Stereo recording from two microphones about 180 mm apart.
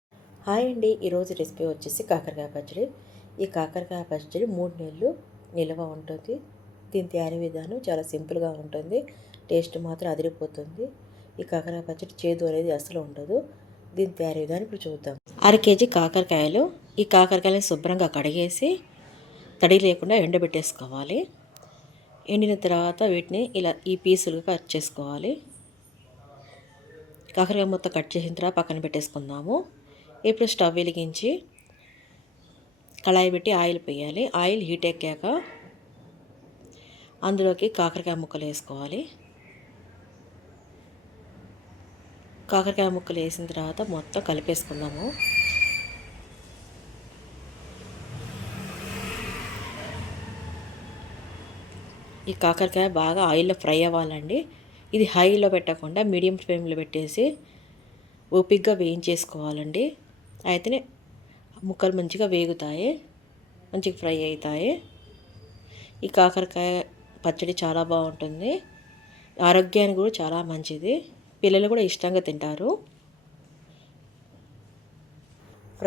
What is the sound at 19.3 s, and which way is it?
A woman's voice, 35° left (ahead or behind).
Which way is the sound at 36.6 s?
30° left (ahead or behind).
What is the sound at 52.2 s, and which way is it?
A woman's voice, 35° left (ahead or behind).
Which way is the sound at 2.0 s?
5° left (ahead or behind).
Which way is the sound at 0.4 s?
5° left (ahead or behind).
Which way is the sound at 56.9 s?
35° left (ahead or behind).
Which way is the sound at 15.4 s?
35° left (ahead or behind).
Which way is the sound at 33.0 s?
35° left (ahead or behind).